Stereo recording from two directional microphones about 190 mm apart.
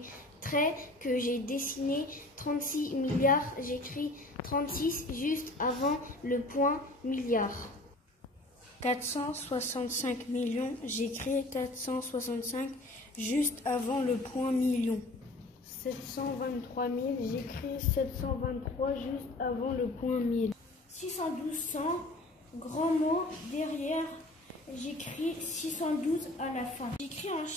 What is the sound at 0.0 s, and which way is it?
A woman's voice, 45° left (ahead or behind).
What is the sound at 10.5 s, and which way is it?
A woman's voice, 40° left (ahead or behind).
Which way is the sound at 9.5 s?
20° left (ahead or behind).